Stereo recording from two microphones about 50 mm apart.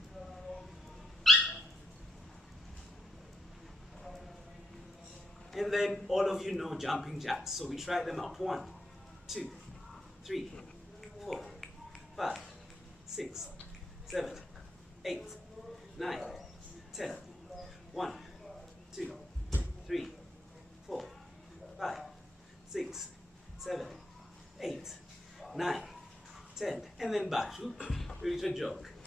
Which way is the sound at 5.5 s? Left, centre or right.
Centre.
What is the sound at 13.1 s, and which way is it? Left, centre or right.
Speech, centre.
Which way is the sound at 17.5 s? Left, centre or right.
Centre.